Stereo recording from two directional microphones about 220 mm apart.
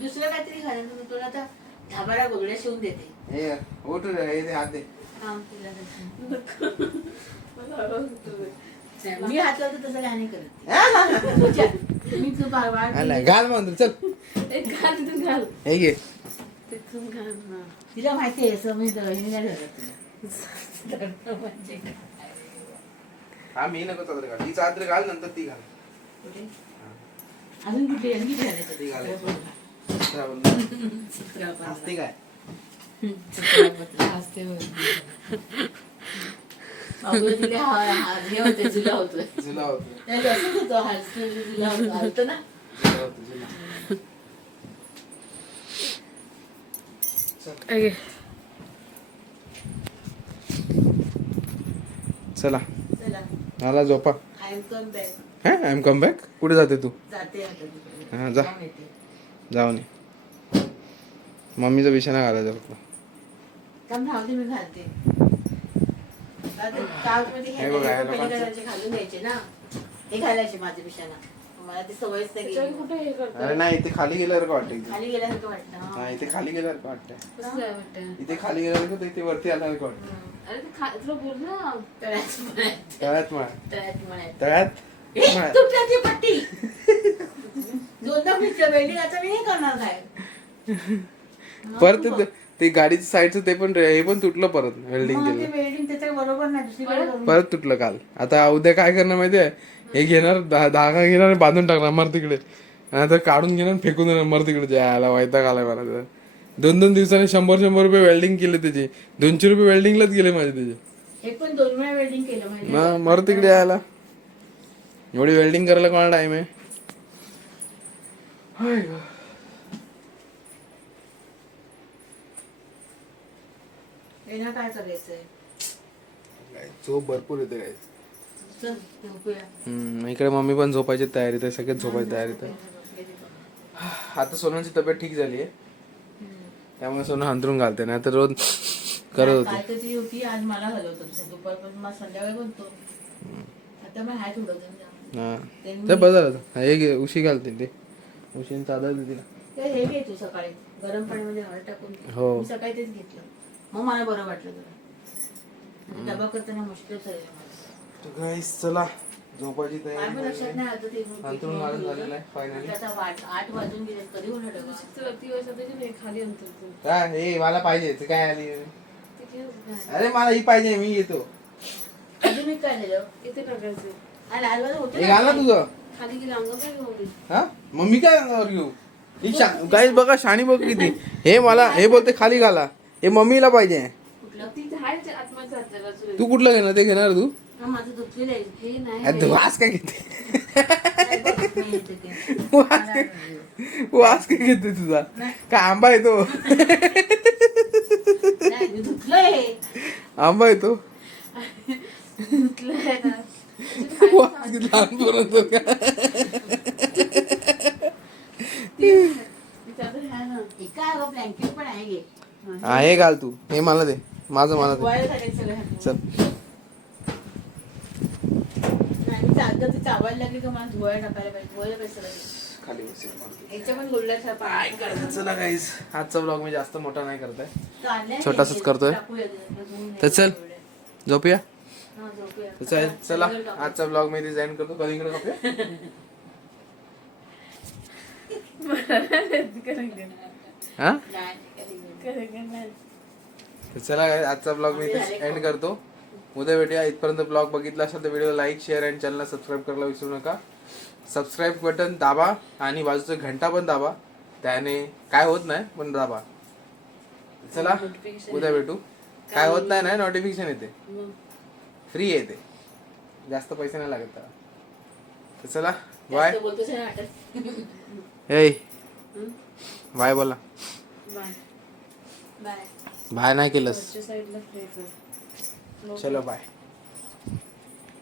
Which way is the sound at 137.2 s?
10° right (ahead or behind).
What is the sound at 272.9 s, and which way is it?
Speech, 20° right (ahead or behind).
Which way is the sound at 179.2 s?
20° left (ahead or behind).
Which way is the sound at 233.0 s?
5° left (ahead or behind).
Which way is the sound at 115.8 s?
30° right (ahead or behind).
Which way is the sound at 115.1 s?
25° right (ahead or behind).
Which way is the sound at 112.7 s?
25° right (ahead or behind).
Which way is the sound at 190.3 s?
10° left (ahead or behind).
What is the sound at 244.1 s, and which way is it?
A man's voice, 5° left (ahead or behind).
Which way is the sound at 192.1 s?
10° left (ahead or behind).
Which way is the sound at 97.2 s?
20° left (ahead or behind).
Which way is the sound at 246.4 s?
5° left (ahead or behind).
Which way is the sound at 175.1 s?
30° left (ahead or behind).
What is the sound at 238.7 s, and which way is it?
A man's voice, 5° left (ahead or behind).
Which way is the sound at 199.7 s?
5° right (ahead or behind).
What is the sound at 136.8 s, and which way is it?
A man's voice, 10° left (ahead or behind).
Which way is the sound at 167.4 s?
25° left (ahead or behind).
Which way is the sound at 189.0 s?
20° right (ahead or behind).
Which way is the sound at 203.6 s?
20° right (ahead or behind).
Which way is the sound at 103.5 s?
25° right (ahead or behind).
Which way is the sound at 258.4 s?
5° left (ahead or behind).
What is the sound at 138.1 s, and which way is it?
Speech, 25° right (ahead or behind).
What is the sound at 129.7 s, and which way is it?
Speech, centre (ahead or behind).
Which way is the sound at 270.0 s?
5° right (ahead or behind).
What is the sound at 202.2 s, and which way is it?
Speech, 15° right (ahead or behind).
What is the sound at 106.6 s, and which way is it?
A man's voice, 30° right (ahead or behind).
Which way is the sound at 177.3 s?
30° left (ahead or behind).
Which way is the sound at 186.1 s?
30° right (ahead or behind).